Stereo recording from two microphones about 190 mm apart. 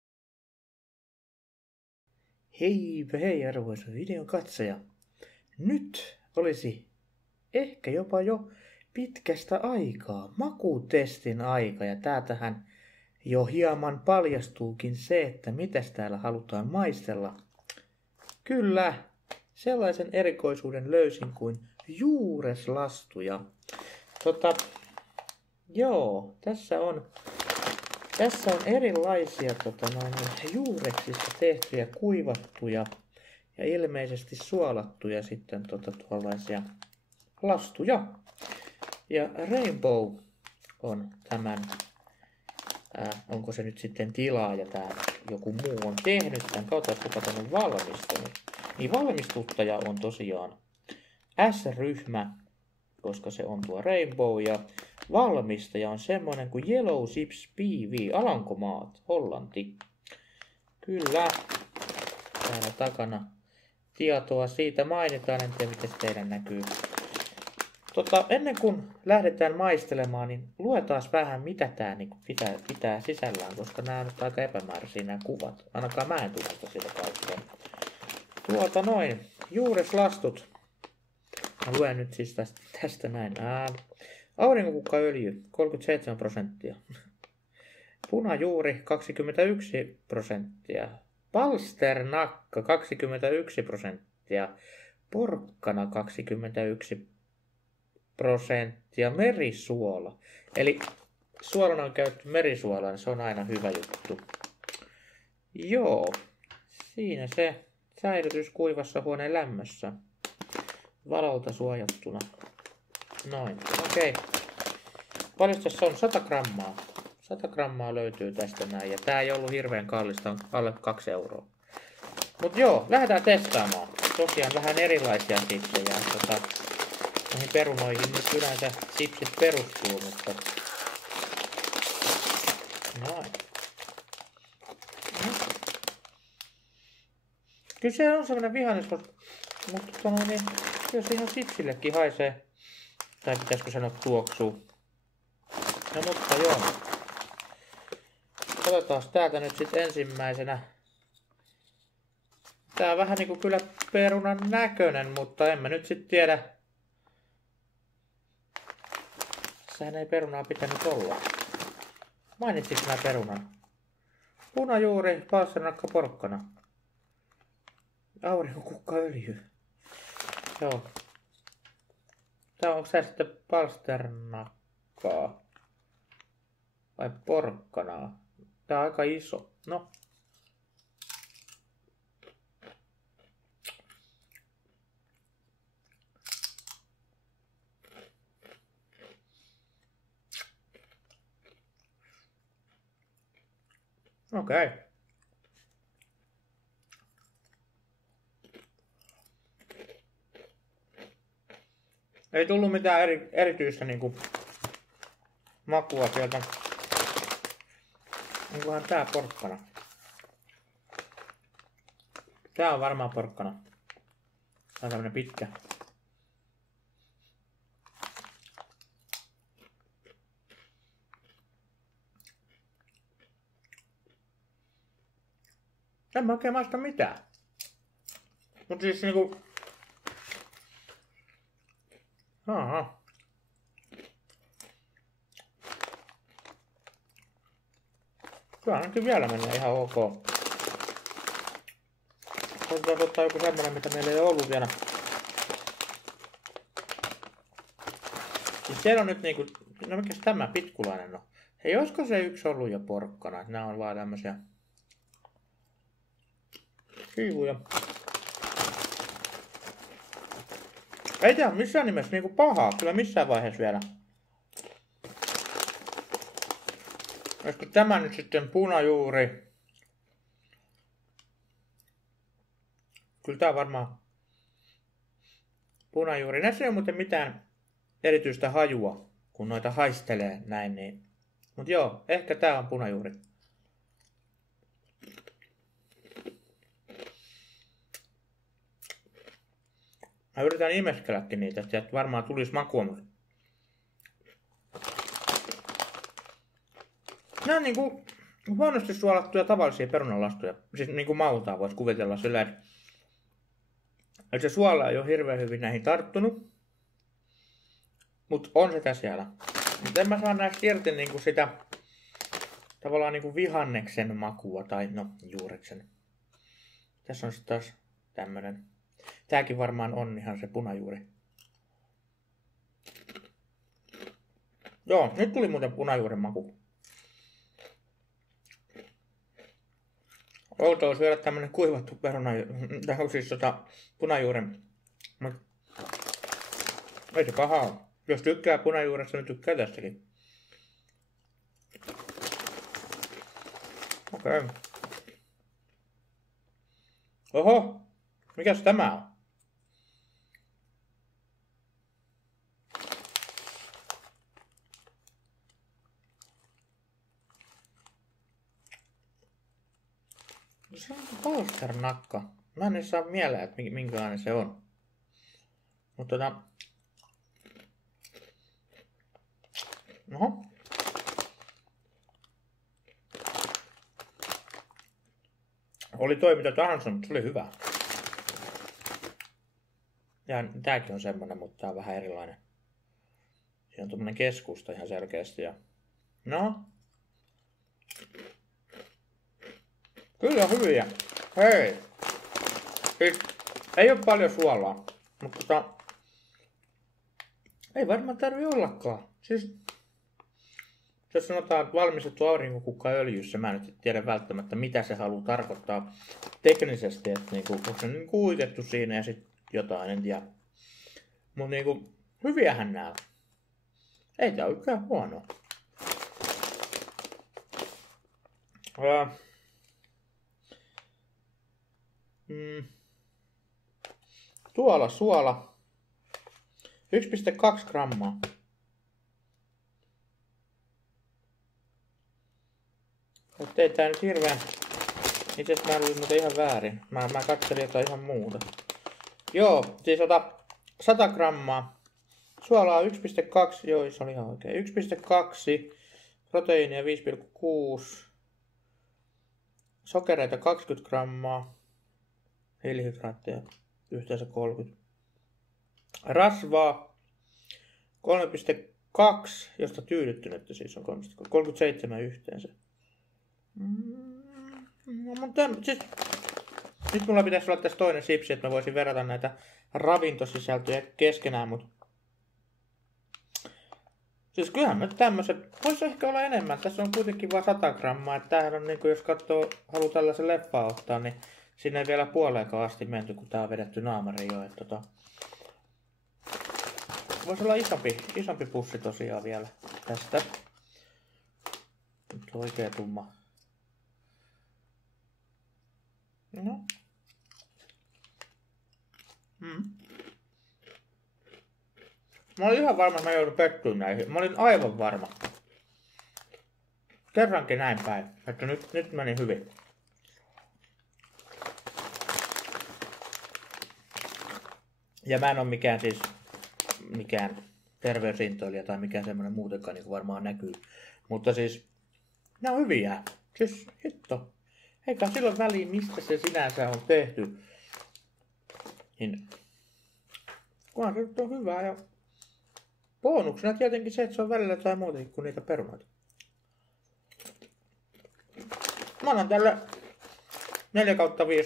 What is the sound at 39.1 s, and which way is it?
Speech, centre (ahead or behind).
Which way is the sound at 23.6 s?
Centre (ahead or behind).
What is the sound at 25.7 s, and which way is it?
Speech, centre (ahead or behind).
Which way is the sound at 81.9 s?
5° right (ahead or behind).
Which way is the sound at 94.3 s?
Centre (ahead or behind).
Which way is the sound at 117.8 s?
5° left (ahead or behind).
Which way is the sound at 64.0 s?
5° left (ahead or behind).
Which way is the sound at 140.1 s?
10° right (ahead or behind).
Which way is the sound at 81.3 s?
Centre (ahead or behind).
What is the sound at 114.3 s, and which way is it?
Crumpling, 15° right (ahead or behind).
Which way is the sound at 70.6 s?
Centre (ahead or behind).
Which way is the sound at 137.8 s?
Centre (ahead or behind).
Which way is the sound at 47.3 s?
Centre (ahead or behind).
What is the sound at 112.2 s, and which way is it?
Crumpling, centre (ahead or behind).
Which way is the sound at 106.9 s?
5° right (ahead or behind).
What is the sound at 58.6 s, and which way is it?
Camera, centre (ahead or behind).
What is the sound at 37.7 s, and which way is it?
Speech, 5° left (ahead or behind).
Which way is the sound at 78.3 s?
5° right (ahead or behind).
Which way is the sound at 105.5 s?
5° right (ahead or behind).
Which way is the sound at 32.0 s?
5° left (ahead or behind).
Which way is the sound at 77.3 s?
Centre (ahead or behind).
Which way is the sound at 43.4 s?
5° left (ahead or behind).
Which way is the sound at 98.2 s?
Centre (ahead or behind).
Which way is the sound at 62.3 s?
5° right (ahead or behind).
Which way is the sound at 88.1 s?
Centre (ahead or behind).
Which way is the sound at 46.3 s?
5° right (ahead or behind).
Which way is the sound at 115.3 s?
5° right (ahead or behind).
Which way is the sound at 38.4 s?
20° right (ahead or behind).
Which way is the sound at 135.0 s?
10° left (ahead or behind).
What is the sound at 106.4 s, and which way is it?
Finger snapping, 5° right (ahead or behind).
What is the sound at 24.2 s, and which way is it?
Speech, centre (ahead or behind).